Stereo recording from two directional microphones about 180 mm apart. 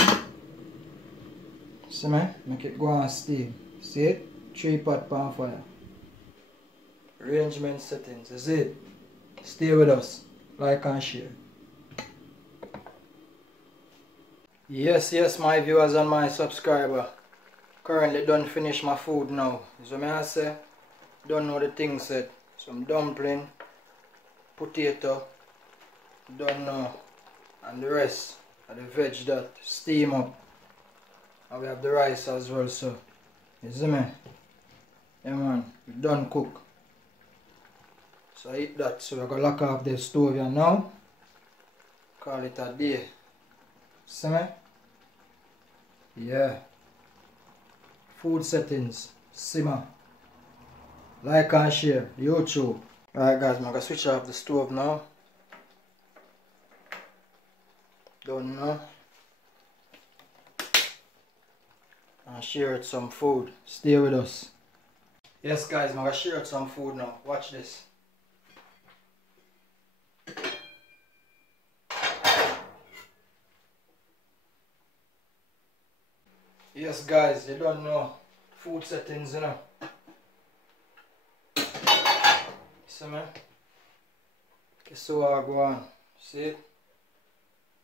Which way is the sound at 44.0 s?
15° left (ahead or behind).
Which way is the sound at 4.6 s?
30° right (ahead or behind).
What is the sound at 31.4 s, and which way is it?
Speech, 10° left (ahead or behind).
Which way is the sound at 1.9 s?
30° right (ahead or behind).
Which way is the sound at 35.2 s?
10° left (ahead or behind).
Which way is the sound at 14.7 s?
5° left (ahead or behind).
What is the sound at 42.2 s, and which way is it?
Speech, 15° left (ahead or behind).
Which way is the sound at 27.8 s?
10° left (ahead or behind).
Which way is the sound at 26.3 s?
5° left (ahead or behind).